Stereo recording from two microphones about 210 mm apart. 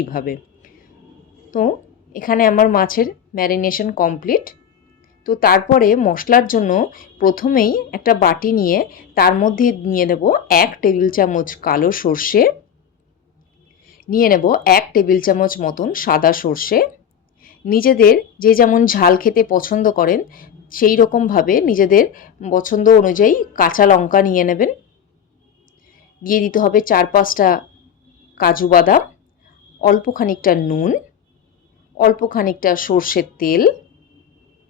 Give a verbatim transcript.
এইভাবে। তো এখানে আমার মাছের ম্যারিনেশন কমপ্লিট। তো তারপরে মশলার জন্য প্রথমেই একটা বাটি নিয়ে তার মধ্যে নিয়ে নেব এক টেবিল চামচ কালো সর্ষে, নিয়ে নেব এক টেবিল চামচ মতন সাদা সর্ষে। নিজেদের যে যেমন ঝাল খেতে পছন্দ করেন সেই রকমভাবে নিজেদের পছন্দ অনুযায়ী কাঁচা লঙ্কা নিয়ে নেবেন। দিয়ে দিতে হবে চার পাঁচটা কাজু বাদাম, অল্প খানিকটা নুন, অল্প খানিকটা সর্ষের তেল,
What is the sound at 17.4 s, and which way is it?
Speech, 45° left (ahead or behind).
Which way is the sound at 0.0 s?
40° left (ahead or behind).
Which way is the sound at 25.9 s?
40° left (ahead or behind).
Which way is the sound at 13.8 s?
45° left (ahead or behind).